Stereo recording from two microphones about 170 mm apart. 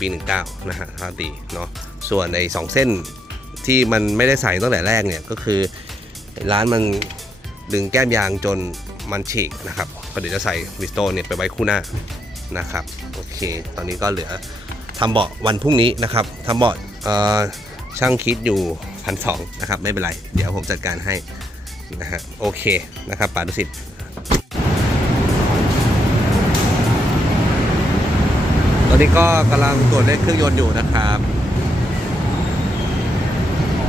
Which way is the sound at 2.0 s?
15° right (ahead or behind).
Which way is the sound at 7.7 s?
20° right (ahead or behind).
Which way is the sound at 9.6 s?
Centre (ahead or behind).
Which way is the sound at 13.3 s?
20° right (ahead or behind).